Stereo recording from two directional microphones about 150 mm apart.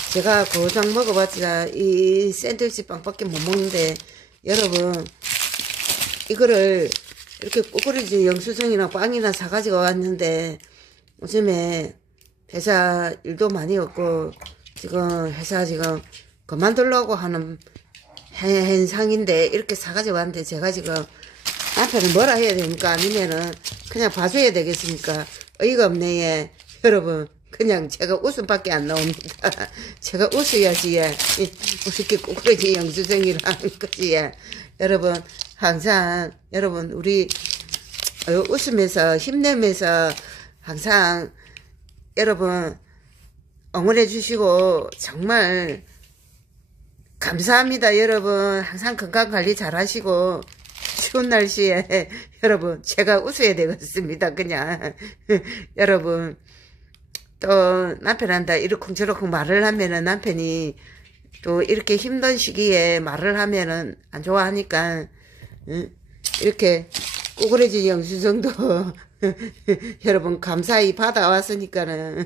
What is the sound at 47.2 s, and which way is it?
A woman's voice, 15° right (ahead or behind).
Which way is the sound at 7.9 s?
20° right (ahead or behind).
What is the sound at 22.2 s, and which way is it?
Speech, 30° right (ahead or behind).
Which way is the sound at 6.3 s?
25° right (ahead or behind).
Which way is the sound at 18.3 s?
25° right (ahead or behind).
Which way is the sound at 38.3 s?
20° right (ahead or behind).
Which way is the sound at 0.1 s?
20° right (ahead or behind).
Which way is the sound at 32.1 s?
30° right (ahead or behind).